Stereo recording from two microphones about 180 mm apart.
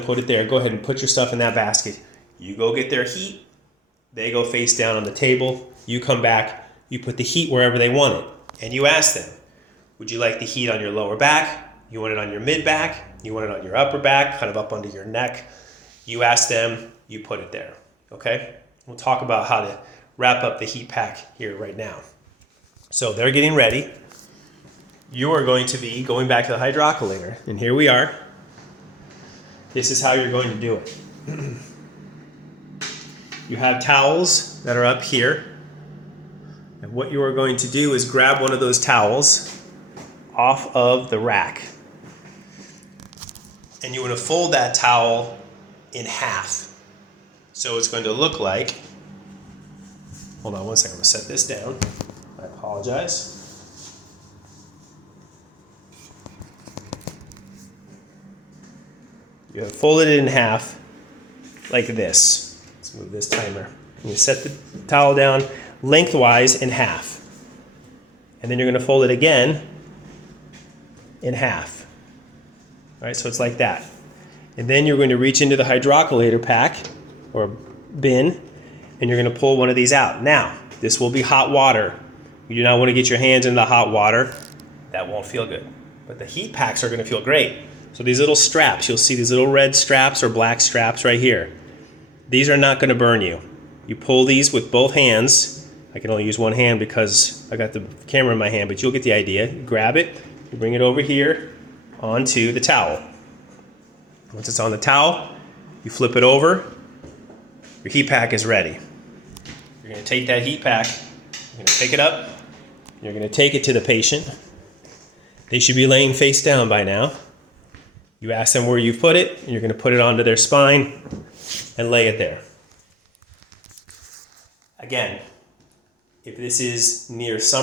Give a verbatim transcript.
put it there. Go ahead and put your stuff in that basket. You go get their heat. They go face down on the table. You come back. You put the heat wherever they want it. And you ask them, would you like the heat on your lower back? You want it on your mid back? You want it on your upper back, kind of up under your neck? You ask them, you put it there, okay? We'll talk about how to wrap up the heat pack here right now. So they're getting ready. You are going to be going back to the hydrocollator, and here we are. This is how you're going to do it. You have towels that are up here, and what you are going to do is grab one of those towels off of the rack, and you want to fold that towel in half. So it's going to look like, hold on one second, I'm going to set this down. I apologize. You have folded it in half like this. Let's move this timer. You set the towel down lengthwise in half. And then you're going to fold it again in half. All right, so it's like that. And then you're going to reach into the hydrocollator pack or bin, and you're going to pull one of these out. Now, this will be hot water. You do not want to get your hands in the hot water. That won't feel good. But the heat packs are going to feel great. So these little straps, you'll see these little red straps or black straps right here. These are not going to burn you. You pull these with both hands. I can only use one hand because I got the camera in my hand, but you'll get the idea. You grab it, you bring it over here onto the towel. Once it's on the towel, you flip it over. Your heat pack is ready. You're going to take that heat pack, you're going to pick it up, you're going to take it to the patient. They should be laying face down by now. You ask them where you put it, and you're going to put it onto their spine and lay it there. Again, if this is near some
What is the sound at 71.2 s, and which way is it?
Speech, 20° left (ahead or behind).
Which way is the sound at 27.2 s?
40° left (ahead or behind).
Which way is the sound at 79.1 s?
20° left (ahead or behind).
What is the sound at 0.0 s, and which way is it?
A man's voice, 30° left (ahead or behind).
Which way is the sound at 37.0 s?
20° left (ahead or behind).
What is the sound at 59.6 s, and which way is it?
Speech, 25° left (ahead or behind).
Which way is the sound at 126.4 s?
15° left (ahead or behind).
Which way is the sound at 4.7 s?
45° left (ahead or behind).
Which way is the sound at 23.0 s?
30° left (ahead or behind).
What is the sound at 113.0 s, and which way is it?
Speech, 25° left (ahead or behind).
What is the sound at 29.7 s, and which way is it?
Speech, 25° left (ahead or behind).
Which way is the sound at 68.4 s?
20° left (ahead or behind).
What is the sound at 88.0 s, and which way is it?
Speech, 30° left (ahead or behind).